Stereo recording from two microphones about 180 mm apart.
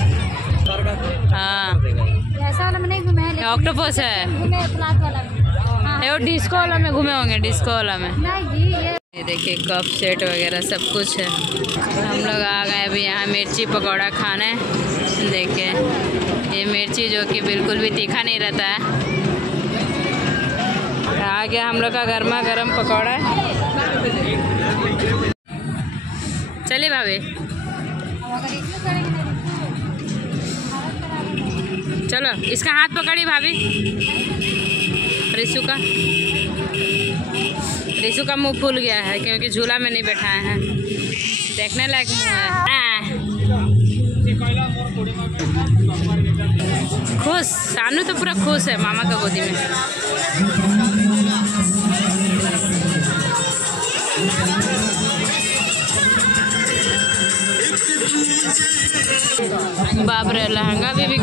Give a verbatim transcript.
हाँ ऐसा वाला में नहीं घूमे हैं, ऑक्टोपस है घूमे फ्लैट वाला में। हाँ ये डिस्को वाला में घूमे होंगे, डिस्को वाला में नहीं जी। ये देखिए कप सेट वगैरह सब कुछ है। हम लोग आ गए अभी यहाँ मिर्ची पकौड़ा खाने। देखिए ये मिर्ची जो कि बिल्कुल भी तीखा नहीं रहता है। आ गया हम लोग का गर्मा गर्म पकौड़ा। चलिए भाभी चलो, इसका हाथ पकड़ी भाभी। रिशु का रिशु का मुंह फूल गया है क्योंकि झूला में नहीं बैठाए हैं। देखने लायक मुंह है। खुश सानू तो पूरा खुश है मामा का गोदी में। बाप रे लहंगा भी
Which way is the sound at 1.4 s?
5° right (ahead or behind).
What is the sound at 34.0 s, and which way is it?
Music, 65° right (ahead or behind).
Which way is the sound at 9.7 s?
10° right (ahead or behind).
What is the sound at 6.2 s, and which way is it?
Speech, 15° right (ahead or behind).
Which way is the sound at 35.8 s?
70° right (ahead or behind).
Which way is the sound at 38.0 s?
10° right (ahead or behind).